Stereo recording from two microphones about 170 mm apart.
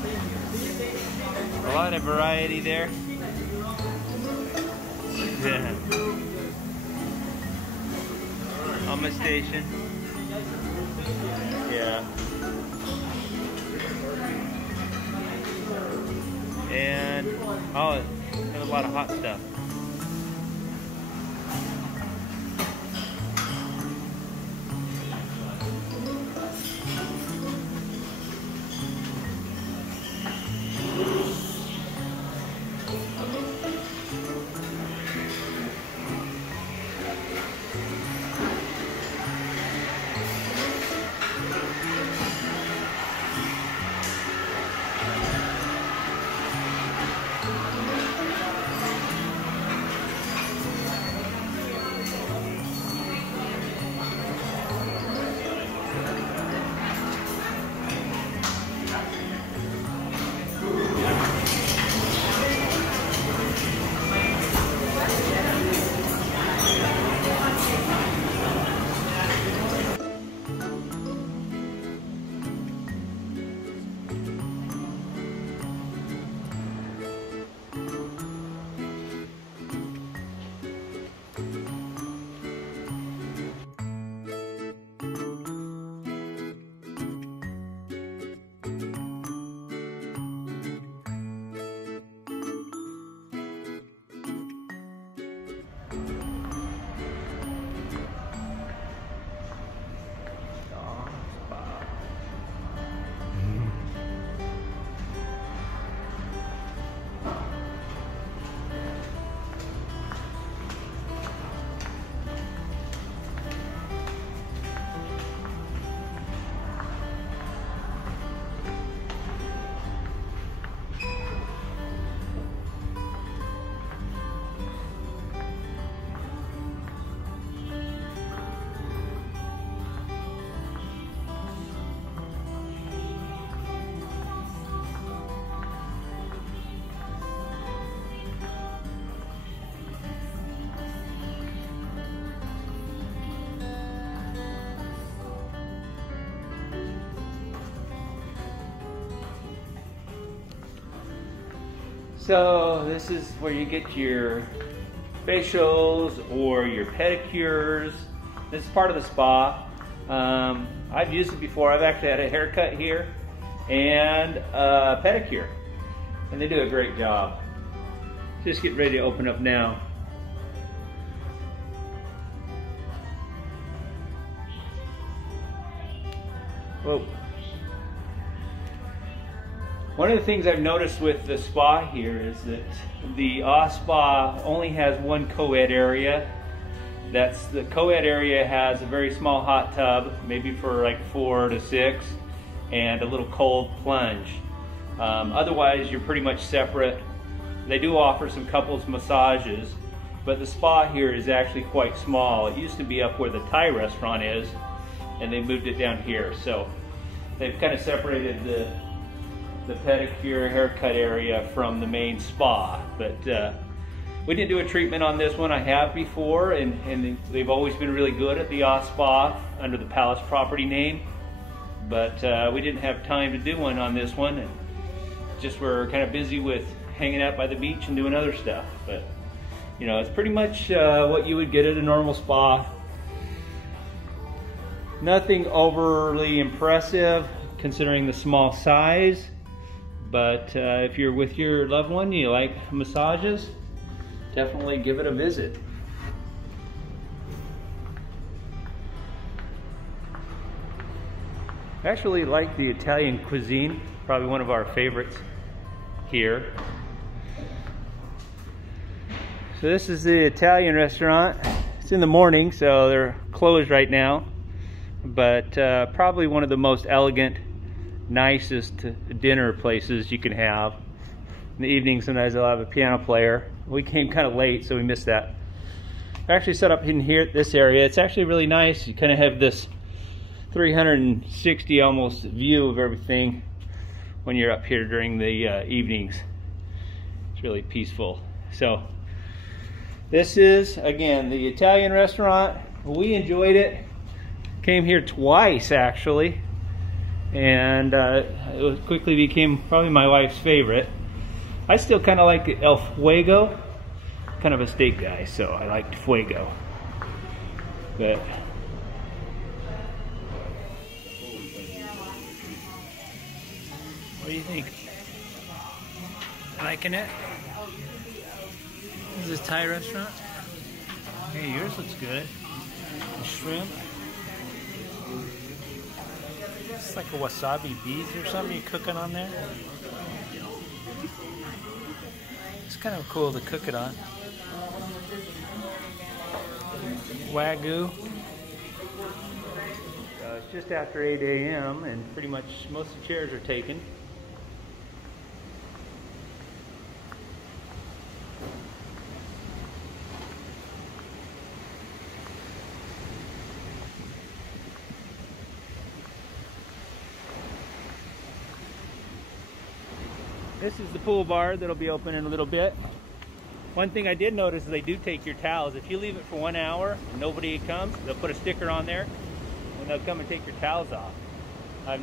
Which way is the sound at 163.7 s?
15° right (ahead or behind).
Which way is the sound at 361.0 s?
Centre (ahead or behind).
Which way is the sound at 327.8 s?
15° right (ahead or behind).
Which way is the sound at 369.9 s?
15° right (ahead or behind).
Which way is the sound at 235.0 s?
25° right (ahead or behind).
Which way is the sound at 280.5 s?
25° right (ahead or behind).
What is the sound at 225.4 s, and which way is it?
Speech, centre (ahead or behind).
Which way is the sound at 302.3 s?
45° right (ahead or behind).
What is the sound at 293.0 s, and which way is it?
Speech, 40° left (ahead or behind).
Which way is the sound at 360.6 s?
15° left (ahead or behind).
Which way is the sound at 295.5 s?
5° left (ahead or behind).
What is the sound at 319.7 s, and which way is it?
Speech, 15° right (ahead or behind).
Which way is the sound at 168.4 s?
60° right (ahead or behind).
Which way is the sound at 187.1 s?
10° right (ahead or behind).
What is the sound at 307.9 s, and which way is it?
A man's voice, 45° right (ahead or behind).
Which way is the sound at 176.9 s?
20° right (ahead or behind).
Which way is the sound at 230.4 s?
15° right (ahead or behind).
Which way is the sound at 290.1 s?
55° left (ahead or behind).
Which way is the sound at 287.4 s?
30° left (ahead or behind).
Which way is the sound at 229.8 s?
Centre (ahead or behind).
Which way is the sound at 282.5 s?
25° right (ahead or behind).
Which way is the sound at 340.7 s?
15° right (ahead or behind).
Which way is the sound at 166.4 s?
20° right (ahead or behind).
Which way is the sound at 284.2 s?
5° right (ahead or behind).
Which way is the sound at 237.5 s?
35° right (ahead or behind).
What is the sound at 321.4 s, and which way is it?
Speech, 10° right (ahead or behind).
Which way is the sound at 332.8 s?
5° right (ahead or behind).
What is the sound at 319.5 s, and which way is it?
Speech, 25° right (ahead or behind).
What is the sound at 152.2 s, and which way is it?
Speech, 20° right (ahead or behind).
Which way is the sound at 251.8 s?
15° right (ahead or behind).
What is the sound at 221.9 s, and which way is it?
Speech, 5° right (ahead or behind).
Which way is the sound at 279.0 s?
30° right (ahead or behind).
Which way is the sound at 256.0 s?
Centre (ahead or behind).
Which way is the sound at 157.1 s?
15° right (ahead or behind).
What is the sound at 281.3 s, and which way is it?
Speech, 45° right (ahead or behind).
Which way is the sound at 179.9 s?
20° right (ahead or behind).